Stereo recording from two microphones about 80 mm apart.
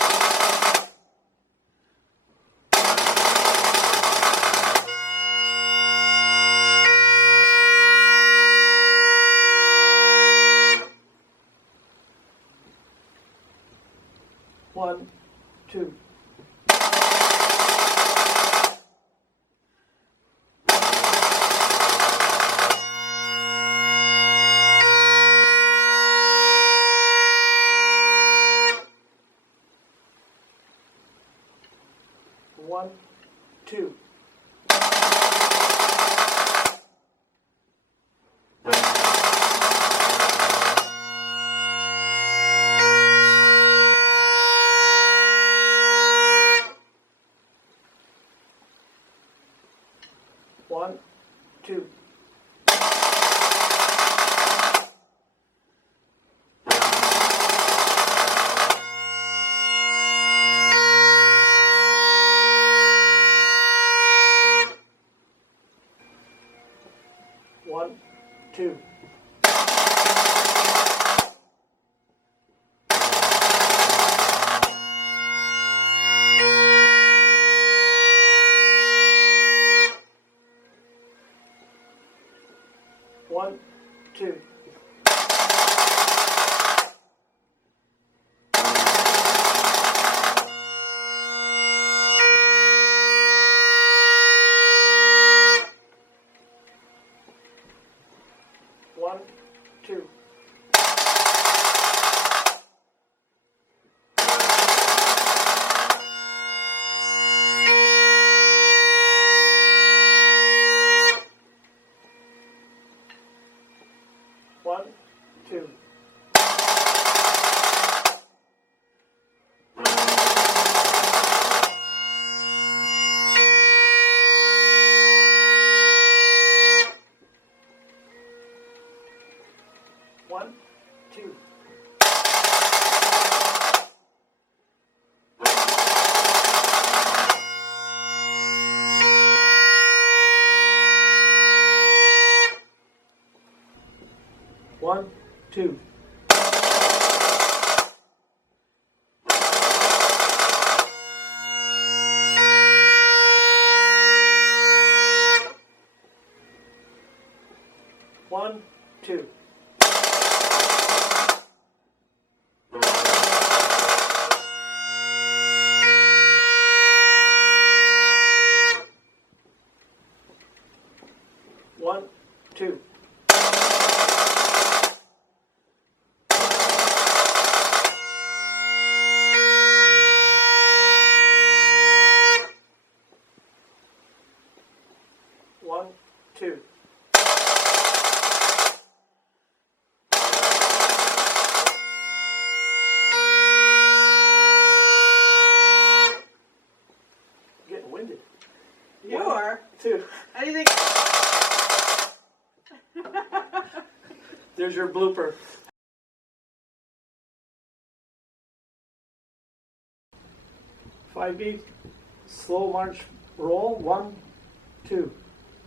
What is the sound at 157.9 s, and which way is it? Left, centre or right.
Music, right.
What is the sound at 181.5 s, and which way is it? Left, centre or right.
Music, centre.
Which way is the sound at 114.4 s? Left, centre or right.
Right.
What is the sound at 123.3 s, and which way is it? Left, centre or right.
Bagpipes, left.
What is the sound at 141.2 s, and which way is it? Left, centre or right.
Bagpipes, centre.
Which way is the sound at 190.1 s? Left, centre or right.
Centre.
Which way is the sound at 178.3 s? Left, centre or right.
Right.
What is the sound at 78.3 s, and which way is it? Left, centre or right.
Bagpipes, centre.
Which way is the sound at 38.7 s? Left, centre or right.
Centre.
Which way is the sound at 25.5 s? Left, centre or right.
Centre.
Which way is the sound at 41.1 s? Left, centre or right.
Right.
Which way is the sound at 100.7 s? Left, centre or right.
Centre.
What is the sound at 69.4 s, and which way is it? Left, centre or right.
Percussion, centre.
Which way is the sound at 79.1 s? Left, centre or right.
Right.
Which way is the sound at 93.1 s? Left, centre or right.
Centre.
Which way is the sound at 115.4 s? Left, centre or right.
Right.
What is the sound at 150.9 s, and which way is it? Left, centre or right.
Telephone, right.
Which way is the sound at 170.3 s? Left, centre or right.
Right.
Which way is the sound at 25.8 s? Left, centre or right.
Left.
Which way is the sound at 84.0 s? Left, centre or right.
Right.